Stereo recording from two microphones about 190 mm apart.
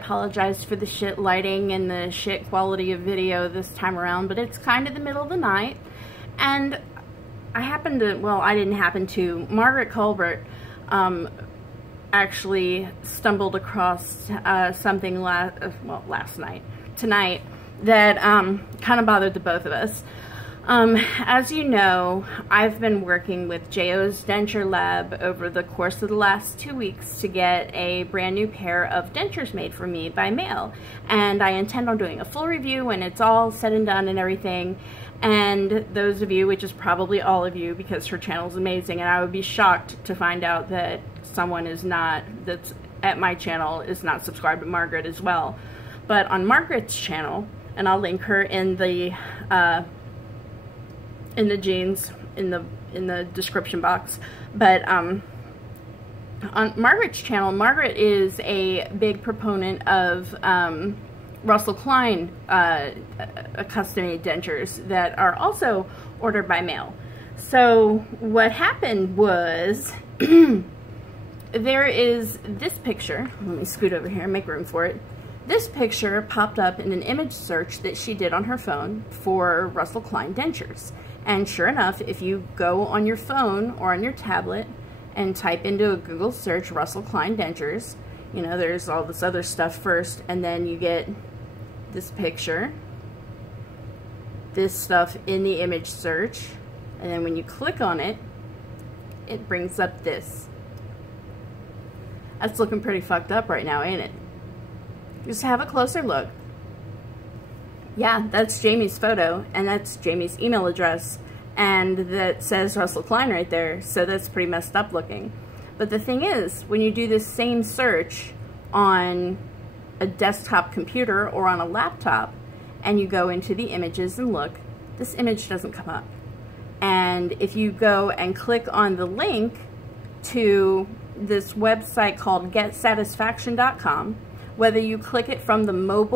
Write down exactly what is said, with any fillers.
Apologize for the shit lighting and the shit quality of video this time around, but it's kind of the middle of the night, and I happened to, well, I didn't happen to, Margaret Colbert um, actually stumbled across uh, something last, well, last night, tonight, that um, kind of bothered the both of us. Um, as you know, I've been working with J O's Denture Lab over the course of the last two weeks to get a brand new pair of dentures made for me by mail. And I intend on doing a full review when it's all said and done and everything. And those of you, which is probably all of you, because her channel is amazing, and I would be shocked to find out that someone is not, that's at my channel, is not subscribed to Margaret as well. But on Margaret's channel, and I'll link her in the, uh, in the jeans in the in the description box, but um on Margaret's channel, Margaret is a big proponent of um Russell Klein uh, custom-made dentures that are also ordered by mail. So what happened was there is this picture, let me scoot over here and make room for it. This picture popped up in an image search that she did on her phone for Russell Klein dentures. And sure enough, if you go on your phone or on your tablet and type into a Google search Russell Klein dentures, you know, there's all this other stuff first, and then you get this picture, this stuff in the image search, and then when you click on it, it brings up this. That's looking pretty fucked up right now, ain't it? Just have a closer look. Yeah, that's Jamie's photo, and that's Jamie's email address, and that says Russell Klein right there, so that's pretty messed up looking. But the thing is, when you do this same search on a desktop computer or on a laptop, and you go into the images and look, this image doesn't come up. And if you go and click on the link to this website called get satisfaction dot com, whether you click it from the mobile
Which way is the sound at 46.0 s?
5° left (ahead or behind).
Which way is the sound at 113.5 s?
15° left (ahead or behind).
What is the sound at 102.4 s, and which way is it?
A woman's voice, 15° left (ahead or behind).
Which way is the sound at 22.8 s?
5° left (ahead or behind).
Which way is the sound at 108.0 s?
15° left (ahead or behind).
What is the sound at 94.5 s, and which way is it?
A woman's voice, 15° left (ahead or behind).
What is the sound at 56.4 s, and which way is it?
A woman's voice, 5° left (ahead or behind).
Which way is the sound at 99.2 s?
15° left (ahead or behind).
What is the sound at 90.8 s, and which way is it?
A woman's voice, 15° left (ahead or behind).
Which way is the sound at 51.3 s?
5° left (ahead or behind).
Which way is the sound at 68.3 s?
10° left (ahead or behind).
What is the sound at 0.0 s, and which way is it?
A woman's voice, 5° left (ahead or behind).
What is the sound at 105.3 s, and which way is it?
A woman's voice, 15° left (ahead or behind).